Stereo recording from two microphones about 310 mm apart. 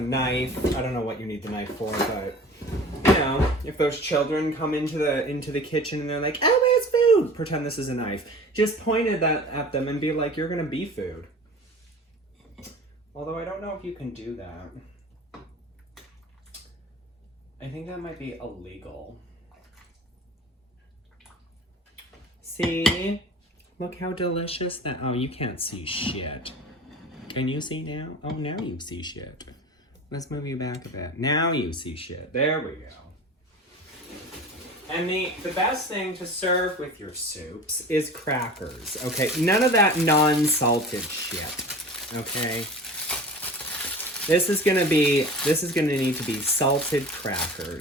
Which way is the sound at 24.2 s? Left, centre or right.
Centre.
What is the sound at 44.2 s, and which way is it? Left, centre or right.
Speech, centre.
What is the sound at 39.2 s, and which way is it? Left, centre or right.
Speech, centre.